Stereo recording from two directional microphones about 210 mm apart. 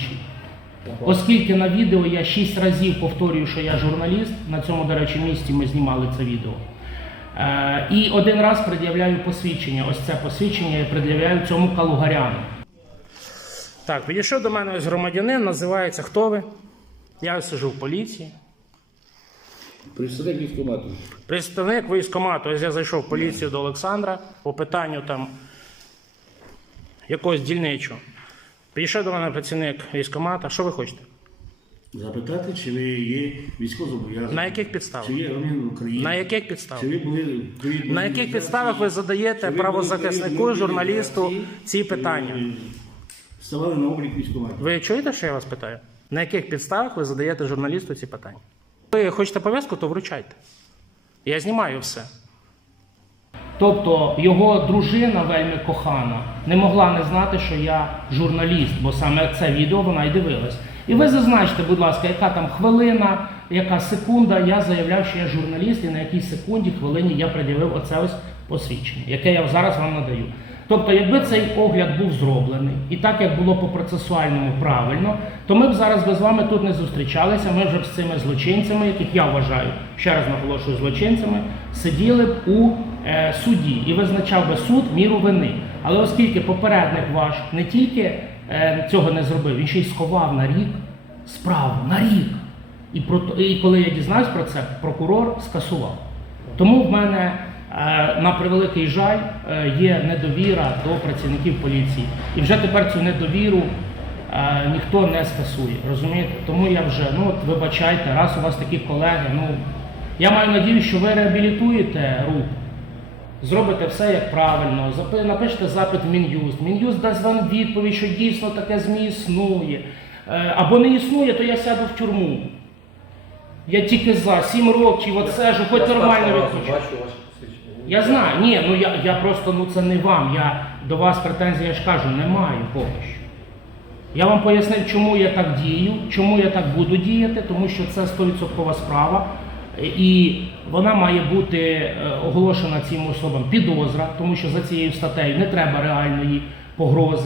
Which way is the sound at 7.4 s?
50° right (ahead or behind).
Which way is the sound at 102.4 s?
55° right (ahead or behind).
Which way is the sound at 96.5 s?
55° right (ahead or behind).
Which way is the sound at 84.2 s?
55° right (ahead or behind).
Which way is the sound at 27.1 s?
Centre (ahead or behind).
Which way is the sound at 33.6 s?
20° left (ahead or behind).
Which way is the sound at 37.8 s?
10° left (ahead or behind).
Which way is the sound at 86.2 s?
55° right (ahead or behind).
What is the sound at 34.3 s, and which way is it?
A man's voice, 5° left (ahead or behind).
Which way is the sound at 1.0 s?
55° right (ahead or behind).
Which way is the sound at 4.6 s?
55° right (ahead or behind).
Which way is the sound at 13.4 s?
15° left (ahead or behind).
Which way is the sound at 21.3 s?
5° left (ahead or behind).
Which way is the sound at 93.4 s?
55° right (ahead or behind).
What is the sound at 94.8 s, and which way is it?
Speech, 40° right (ahead or behind).